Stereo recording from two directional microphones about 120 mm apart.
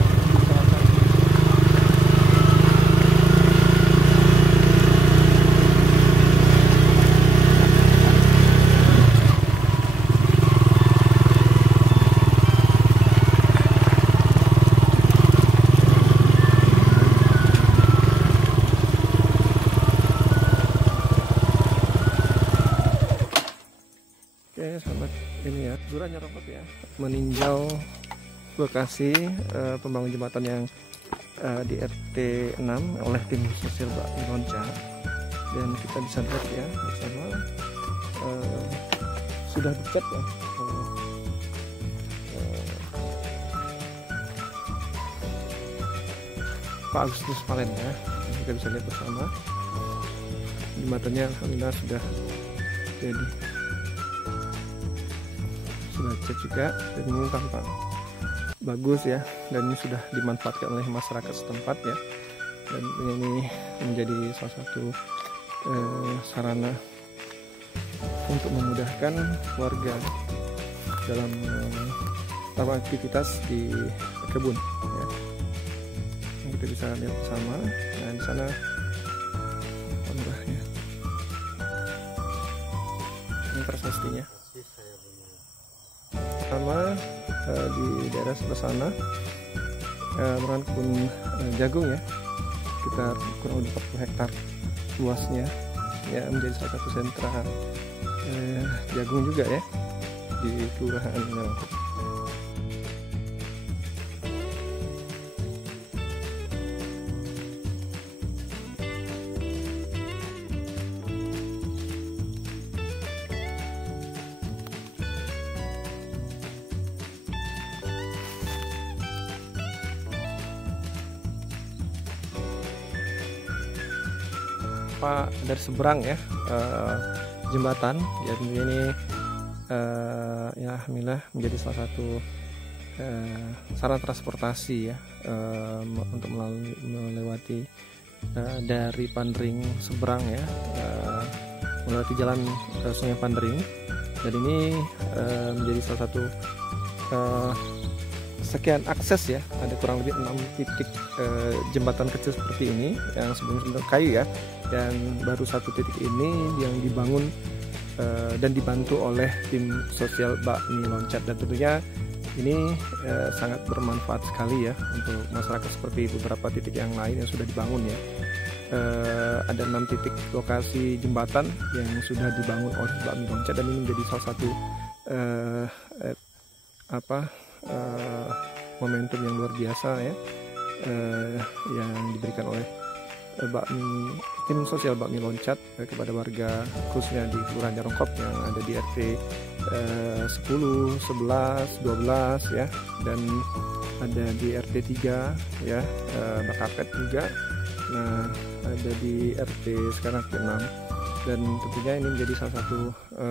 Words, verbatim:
Oke sahabat, ini ya tujuannya robot ya, meninjau lokasi uh, pembangunan jembatan yang uh, di R T enam oleh tim sosial Mbak Ironca. Dan kita bisa lihat ya bersama uh, sudah dicat ya uh, uh, Pak Agustus Palen ya. Kita bisa lihat bersama jembatannya alhamdulillah sudah jadi, sudah cek juga, dan ini tampak bagus ya, dan ini sudah dimanfaatkan oleh masyarakat setempat ya, dan ini menjadi salah satu eh, sarana untuk memudahkan warga dalam eh, aktivitas di kebun ya. Kita bisa lihat bersama. Nah di sana pemurahnya ini prasestinya sama uh, di daerah sebelah sana uh, merupakan kebun uh, jagung ya, sekitar kurang lebih empat puluh hektar luasnya ya, menjadi salah satu sentra uh, jagung juga ya di kelurahan Ngerangkut. Pak dari seberang ya uh, jembatan ya, tentunya ini uh, ya alhamdulillah menjadi salah satu uh, sarana transportasi ya uh, untuk melalui, melewati uh, dari Pandering seberang ya, uh, melewati jalan uh, Sungai Pandering, dan ini uh, menjadi salah satu uh, sekian akses ya, ada kurang lebih enam titik uh, jembatan kecil seperti ini yang sebelum-sebelum kayu ya, dan baru satu titik ini yang dibangun uh, dan dibantu oleh tim sosial Bakmi Loncat, dan tentunya ini uh, sangat bermanfaat sekali ya untuk masyarakat seperti beberapa titik yang lain yang sudah dibangun ya. Uh, ada enam titik lokasi jembatan yang sudah dibangun oleh Bakmi Loncat, dan ini menjadi salah satu uh, eh, apa Uh, momentum yang luar biasa ya, uh, yang diberikan oleh uh, Bakmi, tim sosial Bakmi Loncat uh, kepada warga khususnya di Kelurahan Ngerangkut yang ada di R T uh, sepuluh, sebelas, dua belas ya, dan ada di R T tiga ya, uh, Bakapet juga, nah ada di R T sekarang R T enam, dan tentunya ini menjadi salah satu uh,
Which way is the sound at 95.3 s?
Centre (ahead or behind).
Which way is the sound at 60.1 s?
Centre (ahead or behind).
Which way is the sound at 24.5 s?
20° right (ahead or behind).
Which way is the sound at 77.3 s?
Centre (ahead or behind).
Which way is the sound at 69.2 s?
Centre (ahead or behind).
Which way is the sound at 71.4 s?
Centre (ahead or behind).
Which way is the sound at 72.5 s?
25° right (ahead or behind).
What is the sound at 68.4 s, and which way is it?
Music, centre (ahead or behind).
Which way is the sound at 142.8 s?
15° right (ahead or behind).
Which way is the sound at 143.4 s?
Centre (ahead or behind).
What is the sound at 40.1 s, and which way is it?
Music, centre (ahead or behind).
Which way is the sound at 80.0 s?
Centre (ahead or behind).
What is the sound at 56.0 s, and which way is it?
Speech, centre (ahead or behind).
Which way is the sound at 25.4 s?
20° right (ahead or behind).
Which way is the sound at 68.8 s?
20° right (ahead or behind).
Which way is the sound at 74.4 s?
Centre (ahead or behind).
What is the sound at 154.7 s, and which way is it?
Speech, 5° right (ahead or behind).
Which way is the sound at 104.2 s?
Centre (ahead or behind).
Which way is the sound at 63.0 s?
Centre (ahead or behind).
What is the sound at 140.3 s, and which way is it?
Music, centre (ahead or behind).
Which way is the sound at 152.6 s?
20° right (ahead or behind).